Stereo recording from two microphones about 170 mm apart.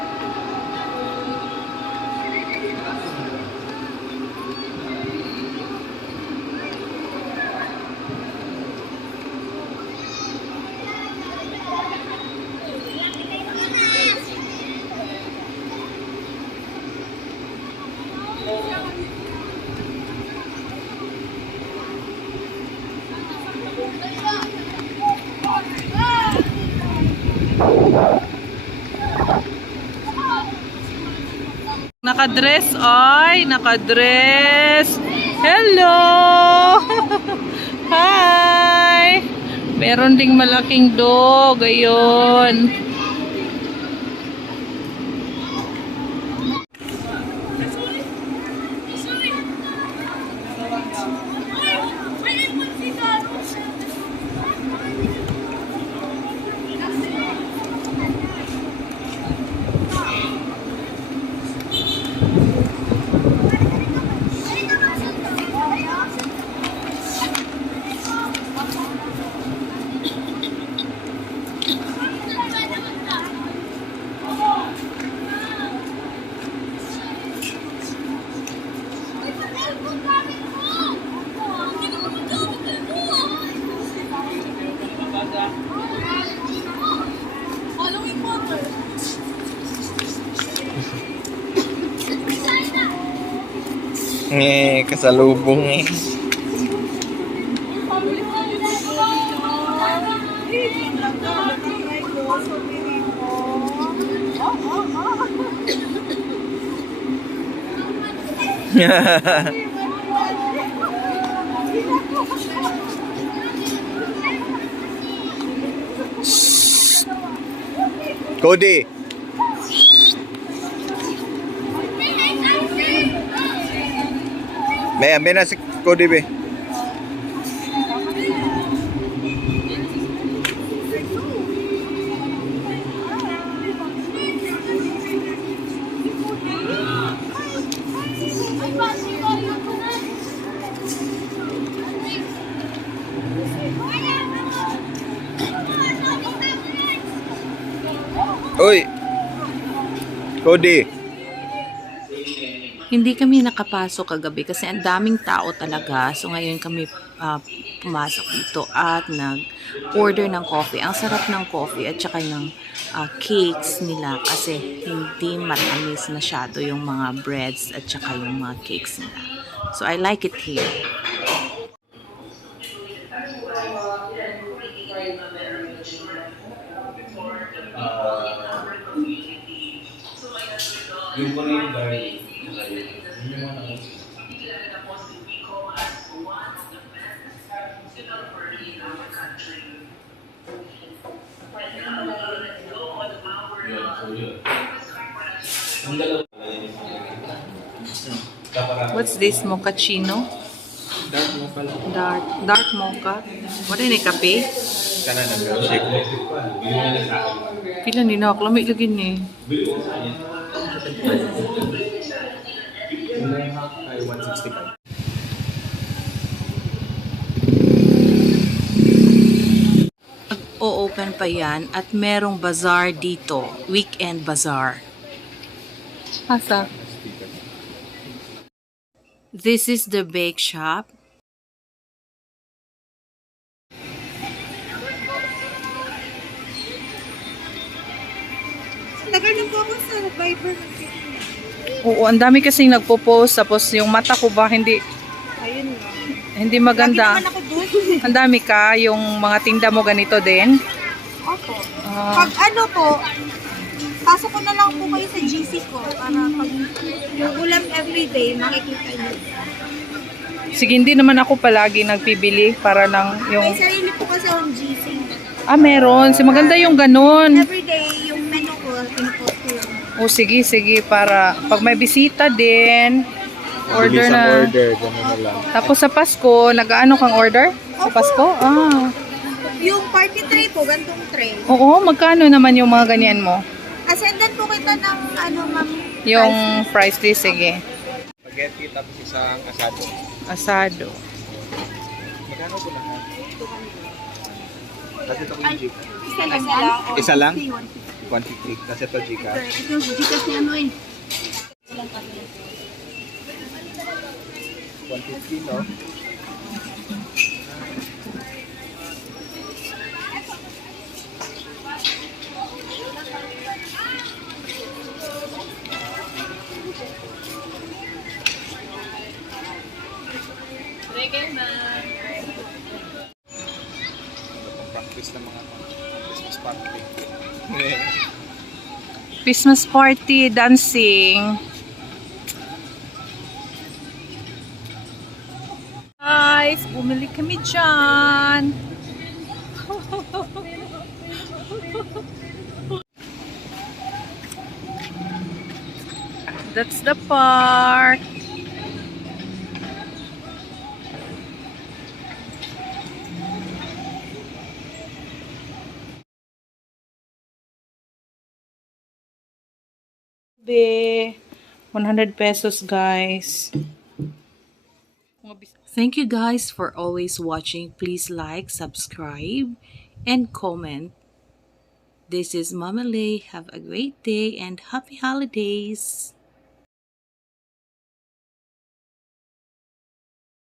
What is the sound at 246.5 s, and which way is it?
Speech, 5° right (ahead or behind).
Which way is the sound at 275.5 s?
5° right (ahead or behind).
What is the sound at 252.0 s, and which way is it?
Speech, 10° right (ahead or behind).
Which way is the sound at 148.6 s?
5° right (ahead or behind).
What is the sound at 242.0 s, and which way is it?
Speech, 5° right (ahead or behind).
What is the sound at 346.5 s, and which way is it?
Speech, centre (ahead or behind).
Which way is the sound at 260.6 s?
5° right (ahead or behind).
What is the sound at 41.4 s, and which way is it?
Speech, 5° right (ahead or behind).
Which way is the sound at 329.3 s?
10° right (ahead or behind).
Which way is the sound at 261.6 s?
Centre (ahead or behind).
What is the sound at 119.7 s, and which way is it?
Whistling, 25° right (ahead or behind).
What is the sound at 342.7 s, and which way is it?
Vehicle, centre (ahead or behind).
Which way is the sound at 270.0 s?
10° right (ahead or behind).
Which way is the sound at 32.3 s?
5° right (ahead or behind).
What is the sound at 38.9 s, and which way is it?
Vehicle, 5° right (ahead or behind).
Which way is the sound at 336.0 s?
5° left (ahead or behind).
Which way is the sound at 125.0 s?
15° right (ahead or behind).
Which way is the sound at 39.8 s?
5° right (ahead or behind).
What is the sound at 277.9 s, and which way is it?
Speech, 20° right (ahead or behind).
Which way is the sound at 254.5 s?
20° right (ahead or behind).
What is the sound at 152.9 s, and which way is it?
Speech, centre (ahead or behind).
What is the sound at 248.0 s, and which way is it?
Speech, 5° right (ahead or behind).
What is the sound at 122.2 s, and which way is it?
Children playing, 90° right.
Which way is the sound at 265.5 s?
Centre (ahead or behind).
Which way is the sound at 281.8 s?
5° right (ahead or behind).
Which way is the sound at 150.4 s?
5° right (ahead or behind).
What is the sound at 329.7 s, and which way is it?
Speech, centre (ahead or behind).